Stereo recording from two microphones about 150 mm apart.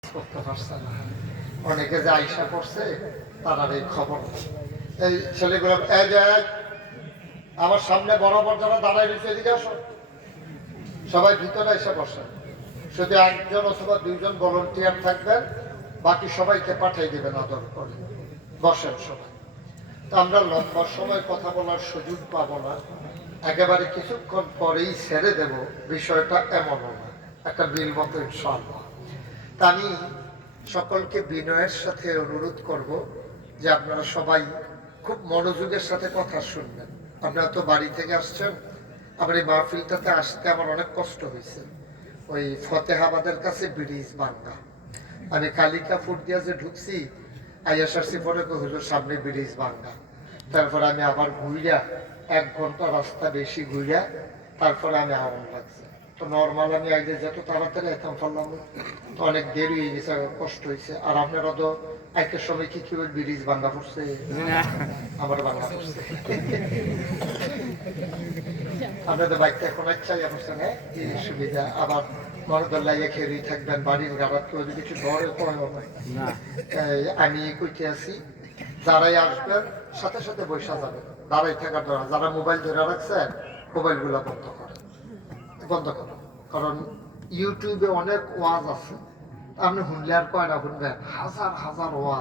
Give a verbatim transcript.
করতে পারছে না। অনেকে যে আইসা করছে তার এই খবর এই ছেলেগুলো এই যে আমার সামনে বরাবর যারা দাঁড়ায় রয়েছে এদিকে আসো, সবাই ভিতরে এসে বসে। শুধু একজন অথবা দুইজন ভলান্টিয়ার থাকবেন, বাকি সবাইকে পাঠিয়ে দেবেন আদর করে। বসেন সবাই। তো আমরা লম্বা সময় কথা বলার সুযোগ পাবো না, একেবারে কিছুক্ষণ পরেই ছেড়ে দেব, বিষয়টা এমনও না, একটা বিল মতো ইনশাআল্লাহ। তা আমি সকলকে বিনয়ের সাথে অনুরোধ করব যে আপনারা সবাই খুব মনোযোগের সাথে কথা শুনবেন। আপনারা তো বাড়ি থেকে আসছেন, আমার এই মাহফিলটাতে আসতে আমার অনেক কষ্ট হয়েছে। ওই ফতেহাবাদের কাছে ব্রিজ ভাঙ্গা, আমি কালিকাপুর দিয়া যে ঢুকছি আইএসআরসি পরে হলো সামনে ব্রিজ ভাঙ্গা। তারপরে আমি আবার ঘুরিয়া এক ঘন্টা রাস্তা বেশি ঘুরিয়া তারপরে আমি আগুন লাগছে। তো নর্মাল আমি আগে যত তাড়াতাড়ি আইতাম পারলাম, তো অনেক দেরি হয়ে গেছে, কষ্ট হয়েছে। আর আপনারা তো একের সময় কি কি ব্রিজ ভাঙ্গা পড়ছে, আমার ভাঙ্গা পড়ছে। আপনাদের বাইকটা এখন ইচ্ছাই পড়ছে না, কি সুবিধা। আবার মরদর লাইয়া খেয়েই থাকবেন, বাড়ির গাড়ার কেউ যদি কিছু ধরে কয় নাই। আমি কইতে আছি যারাই আসবেন সাথে সাথে বৈশা যাবেন, দাঁড়াই থাকার দরকার। যারা মোবাইল ধরে রাখছেন মোবাইল গুলা বন্ধ করেন, বন্ধ করেন। কারণ ইউটিউবে অনেক ওয়াজ আছে, আপনি শুনলে আর কয় না শুনবেন, হাজার হাজার ওয়াজ।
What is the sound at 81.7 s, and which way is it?
A man's voice, 15° left (ahead or behind).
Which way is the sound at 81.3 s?
Centre (ahead or behind).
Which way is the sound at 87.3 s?
25° left (ahead or behind).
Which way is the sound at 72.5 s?
45° right (ahead or behind).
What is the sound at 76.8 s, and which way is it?
A man's voice, 45° right (ahead or behind).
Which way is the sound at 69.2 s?
45° right (ahead or behind).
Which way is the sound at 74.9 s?
15° left (ahead or behind).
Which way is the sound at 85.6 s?
30° left (ahead or behind).